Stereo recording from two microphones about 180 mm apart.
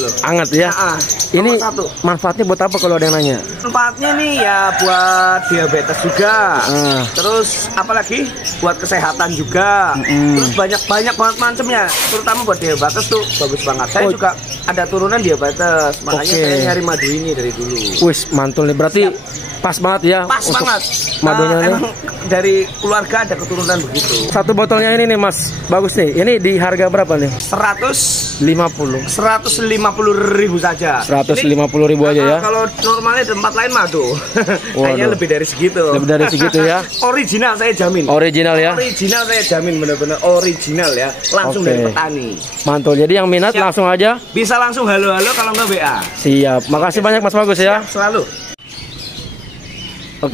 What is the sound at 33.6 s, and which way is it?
Speech, 5° left (ahead or behind).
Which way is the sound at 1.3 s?
20° left (ahead or behind).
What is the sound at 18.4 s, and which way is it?
Speech, 20° left (ahead or behind).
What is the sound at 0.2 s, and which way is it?
Speech, 10° left (ahead or behind).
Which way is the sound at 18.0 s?
5° left (ahead or behind).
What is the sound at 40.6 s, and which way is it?
Speech, 15° left (ahead or behind).